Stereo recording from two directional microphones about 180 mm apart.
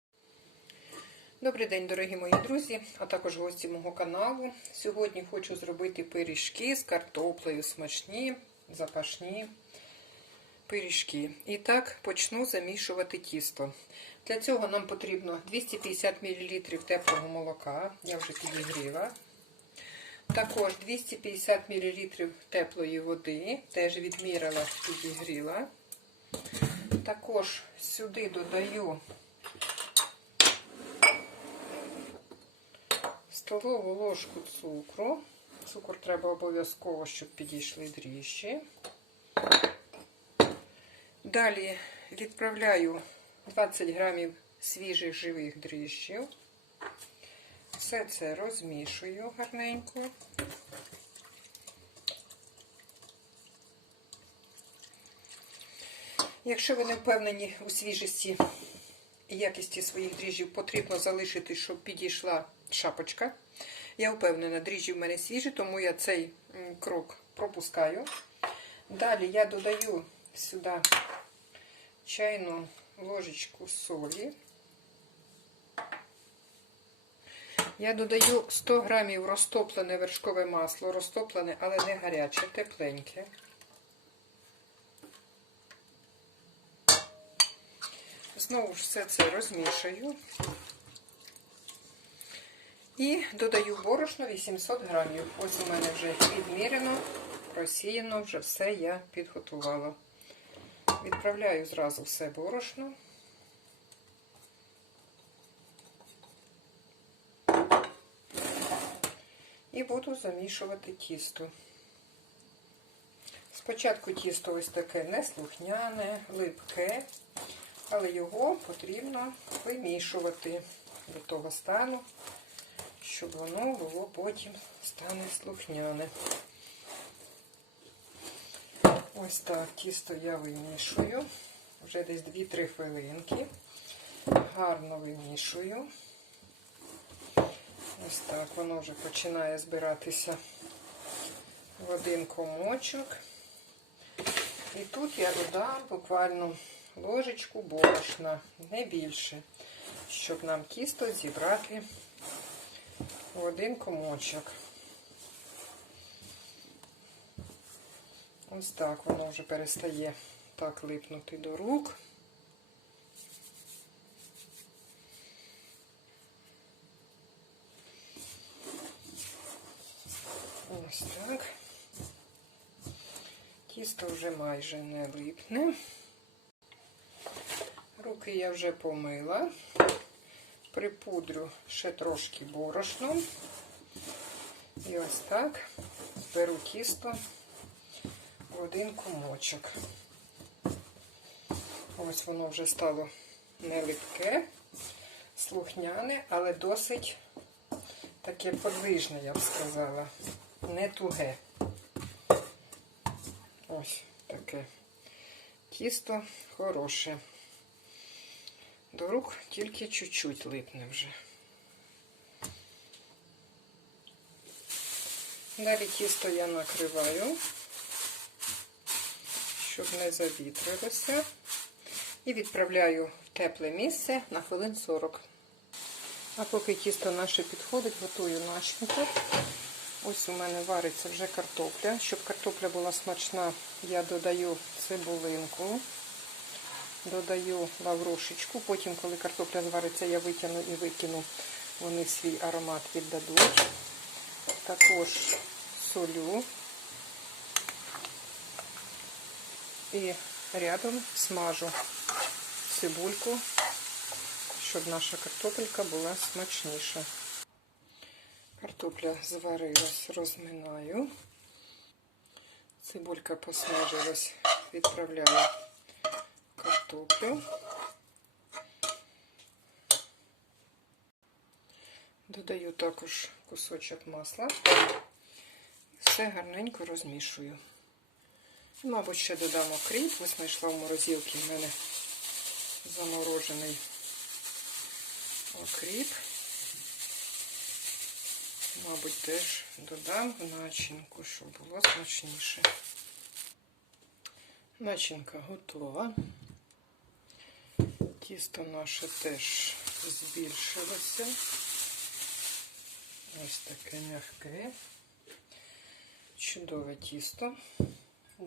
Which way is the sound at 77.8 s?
50° left (ahead or behind).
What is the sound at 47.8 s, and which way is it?
Speech, 55° left (ahead or behind).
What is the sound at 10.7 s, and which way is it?
Speech, 60° left (ahead or behind).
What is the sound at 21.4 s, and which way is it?
Speech, 45° left (ahead or behind).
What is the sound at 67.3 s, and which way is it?
Speech, 50° left (ahead or behind).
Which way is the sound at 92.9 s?
60° left (ahead or behind).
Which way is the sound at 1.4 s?
50° left (ahead or behind).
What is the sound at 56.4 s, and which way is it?
Speech, 55° left (ahead or behind).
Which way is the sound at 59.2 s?
55° left (ahead or behind).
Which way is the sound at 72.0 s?
50° left (ahead or behind).